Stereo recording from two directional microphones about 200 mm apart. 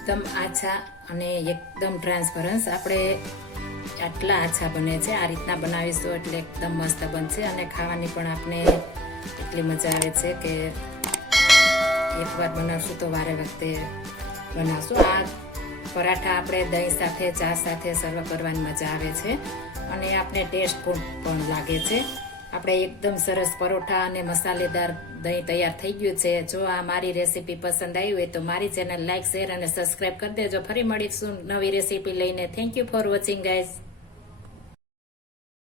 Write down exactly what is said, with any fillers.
એકદમ આછા અને એકદમ ટ્રાન્સપરન્સ આપણે આટલા આછા બને છે. આ રીતના બનાવીશું એટલે એકદમ મસ્ત બનશે અને ખાવાની પણ આપણે એટલી મજા આવે છે કે એકવાર બનાવશું તો વારે વખતે બનાવશું. આ પરાઠા આપણે દહીં સાથે ચા સાથે સર્વ કરવાની મજા આવે છે અને આપણે ટેસ્ટ પણ લાગે છે. આપણે એકદમ સરસ પરોઠા અને મસાલેદાર દહીં તૈયાર થઈ ગયું છે. જો આ મારી રેસીપી પસંદ આવી હોય તો મારી ચેનલ લાઈક શેર અને સબસ્ક્રાઈબ કરી દેજો. ફરી મળીશું નવી રેસીપી લઈને. Thank you for watching guys.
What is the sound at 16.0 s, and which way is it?
Speech, 60° left (ahead or behind).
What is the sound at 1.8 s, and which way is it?
Speech, 65° left (ahead or behind).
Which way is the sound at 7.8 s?
60° left (ahead or behind).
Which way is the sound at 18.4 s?
55° left (ahead or behind).